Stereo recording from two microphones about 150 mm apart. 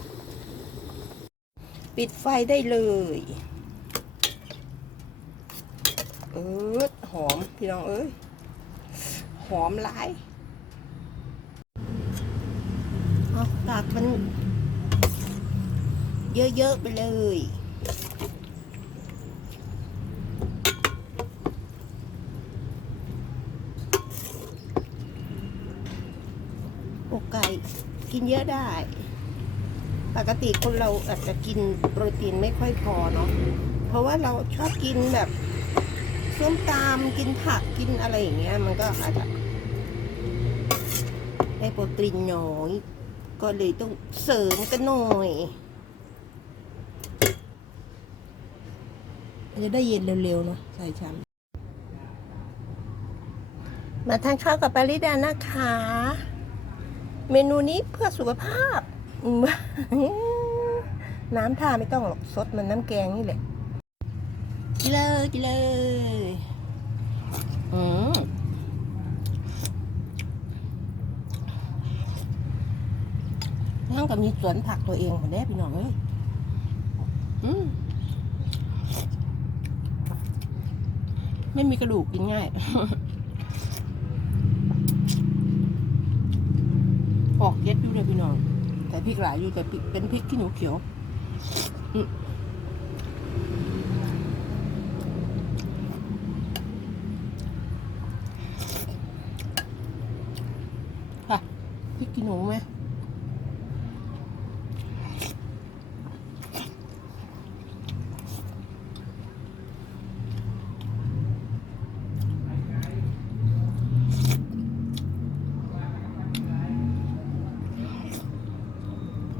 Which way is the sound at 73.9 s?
40° right (ahead or behind).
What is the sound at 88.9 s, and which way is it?
Speech, 30° right (ahead or behind).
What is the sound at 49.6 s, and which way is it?
A woman's voice, 40° right (ahead or behind).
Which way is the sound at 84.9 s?
55° right (ahead or behind).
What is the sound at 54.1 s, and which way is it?
A woman's voice, 15° right (ahead or behind).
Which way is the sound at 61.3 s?
10° right (ahead or behind).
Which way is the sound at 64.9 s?
25° right (ahead or behind).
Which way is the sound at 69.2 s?
50° right (ahead or behind).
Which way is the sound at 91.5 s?
50° right (ahead or behind).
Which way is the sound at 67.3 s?
55° right (ahead or behind).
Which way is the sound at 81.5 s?
35° right (ahead or behind).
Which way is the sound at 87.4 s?
50° right (ahead or behind).